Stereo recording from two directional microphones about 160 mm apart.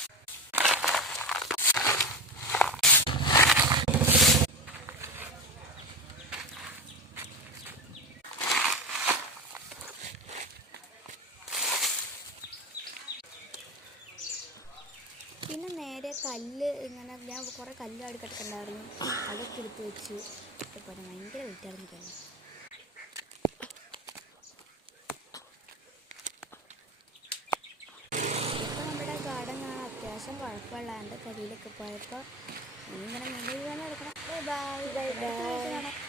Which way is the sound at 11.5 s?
Centre (ahead or behind).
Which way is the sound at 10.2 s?
45° right (ahead or behind).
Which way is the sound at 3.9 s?
10° right (ahead or behind).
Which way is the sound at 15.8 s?
Centre (ahead or behind).